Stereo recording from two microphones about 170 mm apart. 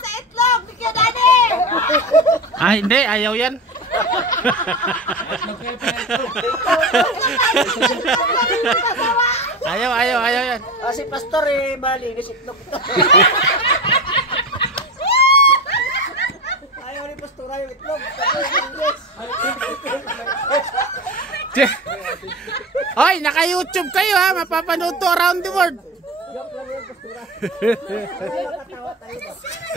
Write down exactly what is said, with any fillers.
Sa itlog, bigyan Dani! Ah, hindi. Ayaw yan. Ayaw, ayaw, ayaw yan. Ah, si Pastor eh, malinis itlog. Ayaw ni Pastor, ayaw itlog. Hoy, naka-YouTube kayo ha, mapapanood to around the world.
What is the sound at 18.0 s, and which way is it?
Snicker, 80° left.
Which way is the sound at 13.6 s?
30° left (ahead or behind).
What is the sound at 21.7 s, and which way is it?
Laughter, 90° left.